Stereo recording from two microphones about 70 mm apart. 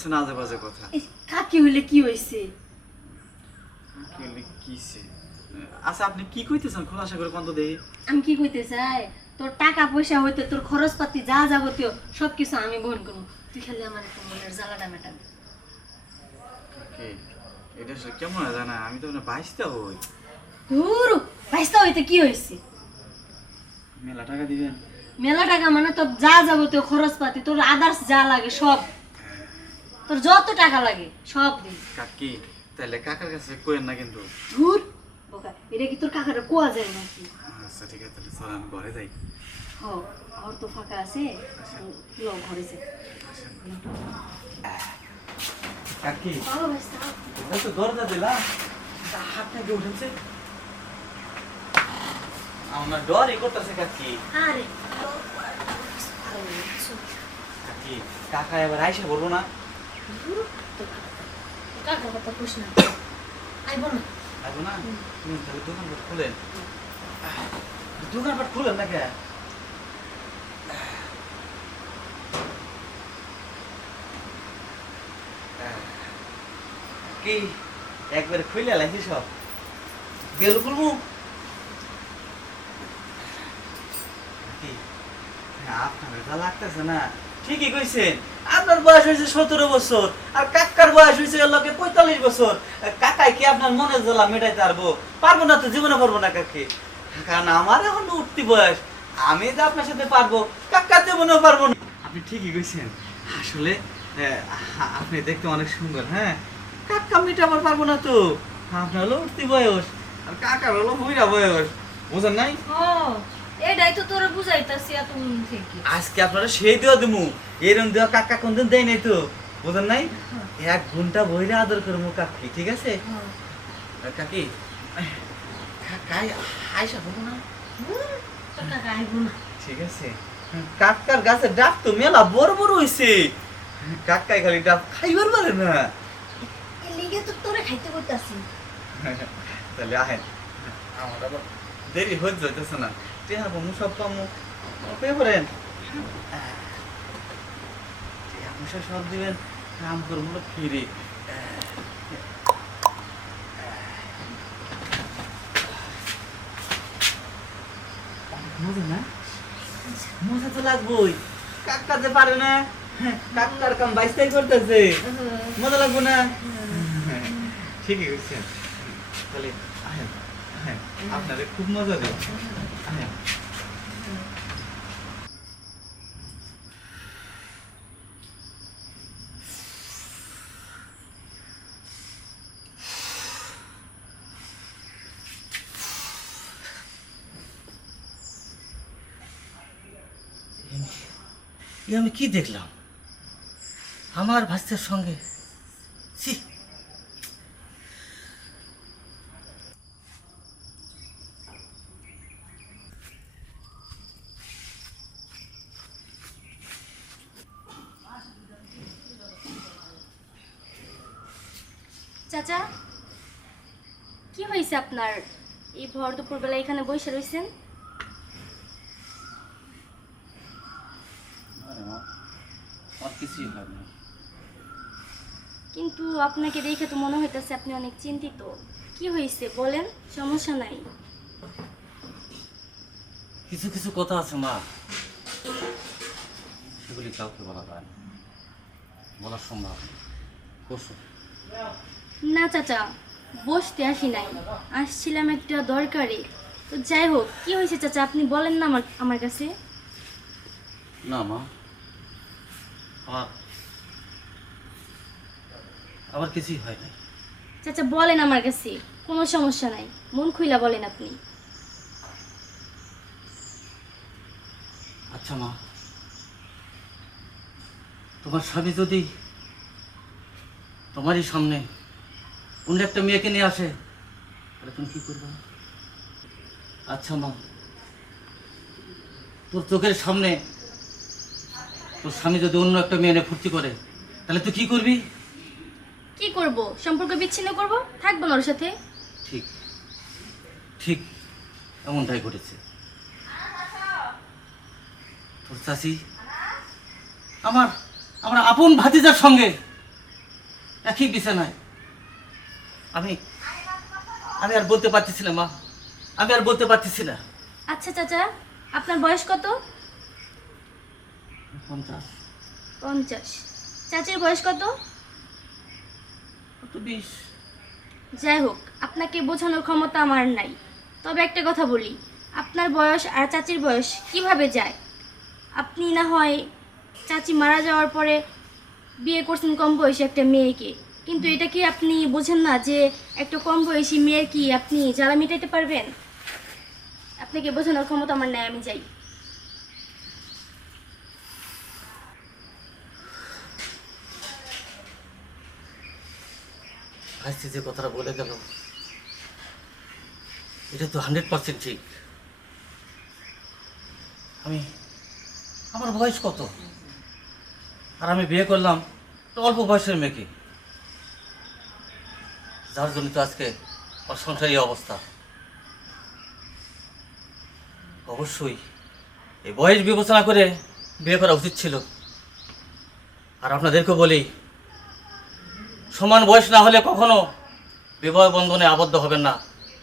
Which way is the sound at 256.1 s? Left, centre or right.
Centre.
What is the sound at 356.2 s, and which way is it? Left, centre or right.
Speech, centre.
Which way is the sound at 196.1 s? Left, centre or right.
Centre.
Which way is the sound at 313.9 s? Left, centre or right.
Centre.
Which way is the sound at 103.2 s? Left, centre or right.
Centre.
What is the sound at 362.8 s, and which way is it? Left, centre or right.
A man's voice, centre.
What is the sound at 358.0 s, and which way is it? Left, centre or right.
A man's voice, centre.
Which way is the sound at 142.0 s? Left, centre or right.
Centre.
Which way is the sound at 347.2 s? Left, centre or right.
Centre.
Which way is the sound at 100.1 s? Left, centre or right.
Centre.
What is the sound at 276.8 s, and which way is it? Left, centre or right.
Speech, centre.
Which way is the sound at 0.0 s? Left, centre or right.
Centre.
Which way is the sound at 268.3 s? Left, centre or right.
Centre.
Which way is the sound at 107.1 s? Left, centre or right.
Centre.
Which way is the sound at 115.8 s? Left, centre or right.
Centre.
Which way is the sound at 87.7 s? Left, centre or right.
Centre.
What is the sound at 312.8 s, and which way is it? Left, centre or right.
Speech, centre.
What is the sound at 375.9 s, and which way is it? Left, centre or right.
A man's voice, centre.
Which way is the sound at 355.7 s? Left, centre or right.
Centre.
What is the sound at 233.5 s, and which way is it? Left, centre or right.
A woman's voice, centre.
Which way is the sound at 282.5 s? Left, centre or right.
Centre.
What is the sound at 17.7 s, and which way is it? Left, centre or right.
Speech, centre.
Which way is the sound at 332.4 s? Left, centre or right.
Centre.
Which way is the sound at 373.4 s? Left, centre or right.
Centre.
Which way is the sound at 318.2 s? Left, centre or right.
Centre.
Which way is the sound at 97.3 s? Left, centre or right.
Centre.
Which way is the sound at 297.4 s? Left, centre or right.
Centre.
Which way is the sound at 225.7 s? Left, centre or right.
Centre.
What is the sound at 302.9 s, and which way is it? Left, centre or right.
A woman's voice, centre.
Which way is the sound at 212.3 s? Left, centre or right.
Centre.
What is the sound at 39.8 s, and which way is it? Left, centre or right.
Speech, centre.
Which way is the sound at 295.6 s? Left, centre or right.
Centre.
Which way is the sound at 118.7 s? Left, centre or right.
Centre.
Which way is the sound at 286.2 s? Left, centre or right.
Centre.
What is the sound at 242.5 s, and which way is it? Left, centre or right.
A woman's voice, centre.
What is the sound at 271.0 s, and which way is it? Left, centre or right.
Speech, centre.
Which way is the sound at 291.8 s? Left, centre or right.
Centre.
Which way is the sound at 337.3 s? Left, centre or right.
Centre.